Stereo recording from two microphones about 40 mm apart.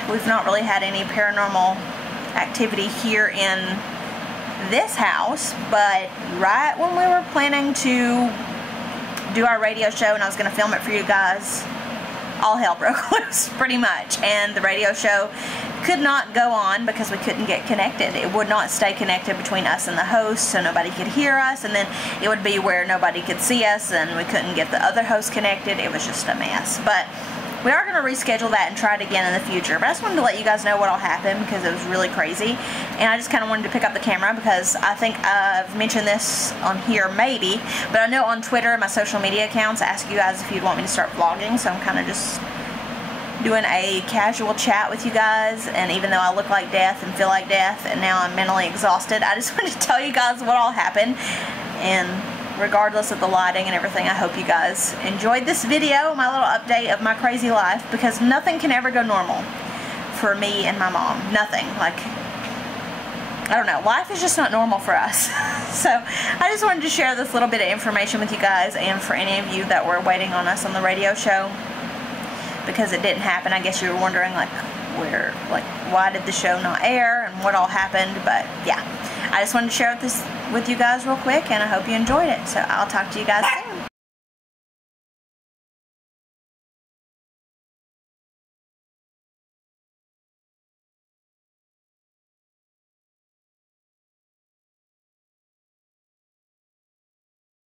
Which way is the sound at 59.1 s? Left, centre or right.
Centre.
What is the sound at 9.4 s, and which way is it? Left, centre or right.
A woman's voice, centre.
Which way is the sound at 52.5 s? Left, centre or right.
Centre.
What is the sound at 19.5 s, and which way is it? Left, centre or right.
A woman's voice, centre.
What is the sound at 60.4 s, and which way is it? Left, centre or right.
A woman's voice, centre.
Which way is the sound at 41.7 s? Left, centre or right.
Centre.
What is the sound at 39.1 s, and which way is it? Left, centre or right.
Speech, centre.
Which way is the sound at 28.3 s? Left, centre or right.
Centre.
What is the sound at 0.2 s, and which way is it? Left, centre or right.
A woman's voice, centre.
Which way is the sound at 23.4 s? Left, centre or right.
Centre.